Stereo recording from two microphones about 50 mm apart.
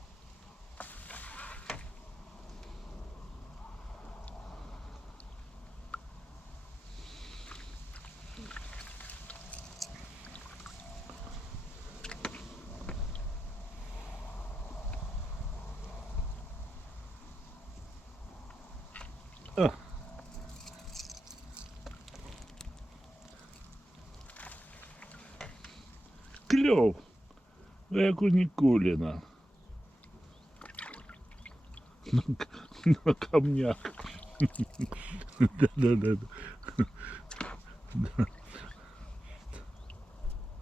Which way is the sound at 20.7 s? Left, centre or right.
Centre.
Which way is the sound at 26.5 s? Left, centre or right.
Centre.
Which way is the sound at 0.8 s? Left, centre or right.
Left.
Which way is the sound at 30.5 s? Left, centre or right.
Left.